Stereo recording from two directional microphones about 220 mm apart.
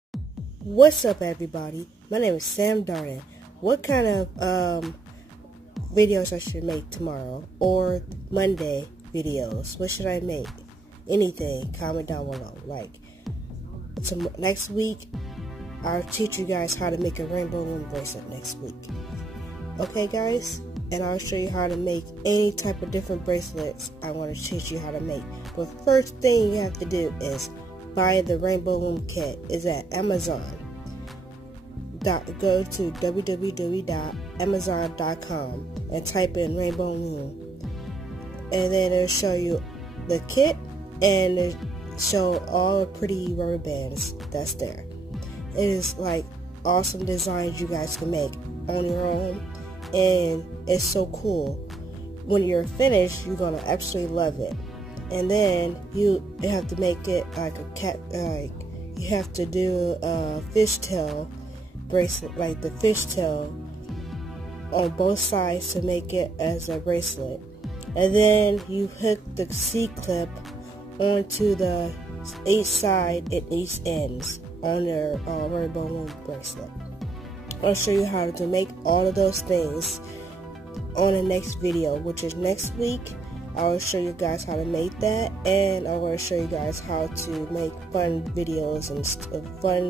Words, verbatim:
What's up, everybody? My name is Sam Darden. What kind of um, videos I should make tomorrow or Monday videos? What should I make? Anything, comment down below. Like, to, next week, I'll teach you guys how to make a rainbow ring bracelet next week. Okay, guys? And I'll show you how to make any type of different bracelets I want to teach you how to make. But first thing you have to do is buy the rainbow loom kit. It's at Amazon. Dot, go to w w w dot amazon dot com and type in rainbow loom, and then it'll show you the kit and it'll show all the pretty rubber bands that's there. It is like awesome designs you guys can make on your own, and it's so cool. When you're finished, you're gonna absolutely love it. And then you have to make it like a cat, like you have to do a fishtail bracelet, like the fishtail on both sides to make it as a bracelet. And then you hook the C-clip onto the each side at each ends on their uh, rainbow loom bracelet. I'll show you how to make all of those things on the next video, which is next week. I will show you guys how to make that, and I will show you guys how to make fun videos and st- fun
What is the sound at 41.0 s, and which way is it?
Speech, 15° left (ahead or behind).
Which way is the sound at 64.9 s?
20° left (ahead or behind).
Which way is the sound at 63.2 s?
20° left (ahead or behind).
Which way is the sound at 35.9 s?
15° left (ahead or behind).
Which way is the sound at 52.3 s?
20° left (ahead or behind).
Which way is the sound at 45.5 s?
20° left (ahead or behind).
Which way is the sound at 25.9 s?
15° left (ahead or behind).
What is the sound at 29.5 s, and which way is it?
Speech, 15° left (ahead or behind).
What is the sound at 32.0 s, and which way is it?
Speech, 20° left (ahead or behind).